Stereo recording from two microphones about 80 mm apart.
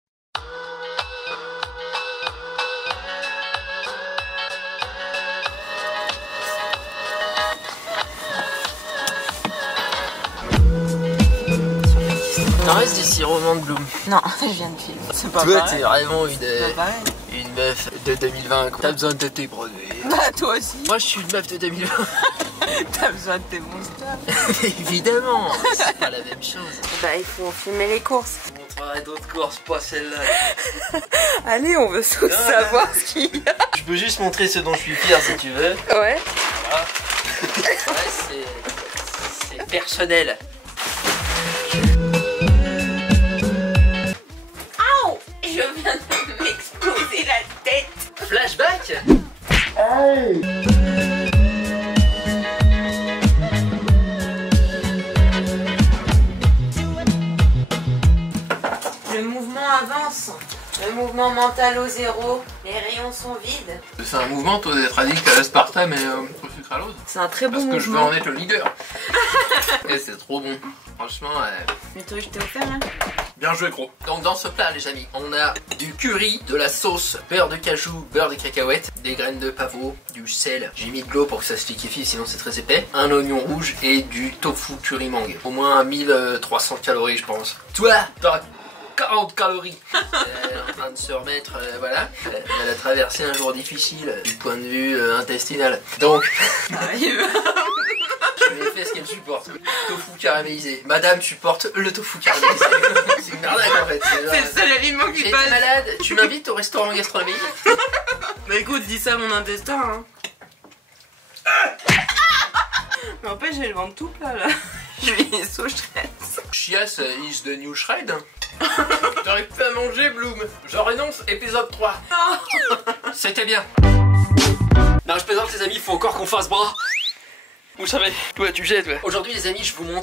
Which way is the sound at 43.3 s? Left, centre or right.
Centre.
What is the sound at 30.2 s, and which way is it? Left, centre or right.
Speech, right.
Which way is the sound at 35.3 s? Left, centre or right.
Right.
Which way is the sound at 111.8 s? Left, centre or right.
Centre.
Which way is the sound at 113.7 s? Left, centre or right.
Centre.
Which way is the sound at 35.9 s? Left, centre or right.
Centre.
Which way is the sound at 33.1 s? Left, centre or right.
Centre.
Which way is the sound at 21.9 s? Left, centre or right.
Left.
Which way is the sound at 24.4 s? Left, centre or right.
Left.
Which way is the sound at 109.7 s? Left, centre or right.
Centre.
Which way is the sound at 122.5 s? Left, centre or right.
Centre.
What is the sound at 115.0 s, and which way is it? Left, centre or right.
Speech, centre.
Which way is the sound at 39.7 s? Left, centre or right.
Centre.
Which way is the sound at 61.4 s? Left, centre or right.
Right.